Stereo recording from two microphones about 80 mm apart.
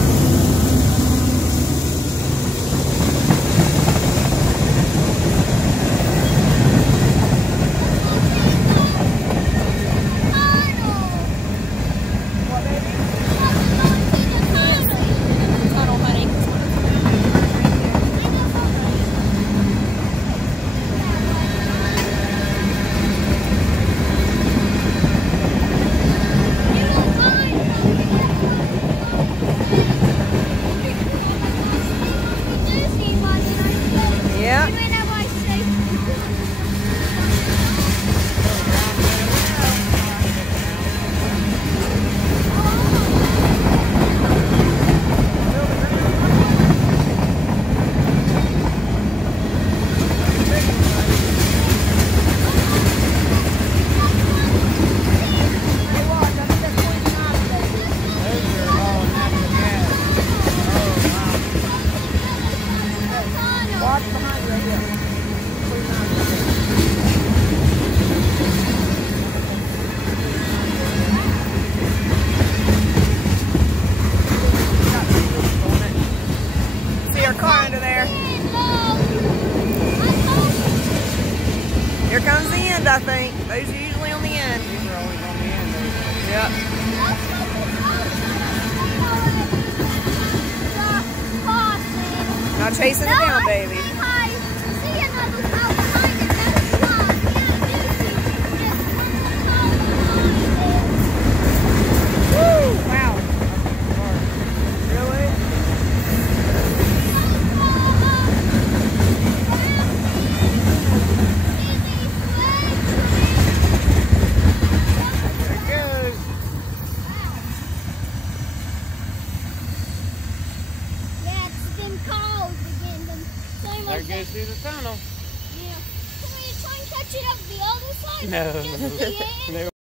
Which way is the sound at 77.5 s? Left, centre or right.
Right.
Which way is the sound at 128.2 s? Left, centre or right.
Centre.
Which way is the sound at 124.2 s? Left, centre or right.
Centre.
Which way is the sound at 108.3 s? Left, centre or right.
Centre.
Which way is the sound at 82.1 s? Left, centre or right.
Right.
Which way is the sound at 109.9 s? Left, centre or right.
Centre.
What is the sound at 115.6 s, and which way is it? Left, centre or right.
Vehicle, left.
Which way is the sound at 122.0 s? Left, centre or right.
Right.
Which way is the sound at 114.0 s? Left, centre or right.
Centre.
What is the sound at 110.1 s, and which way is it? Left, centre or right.
Vehicle, centre.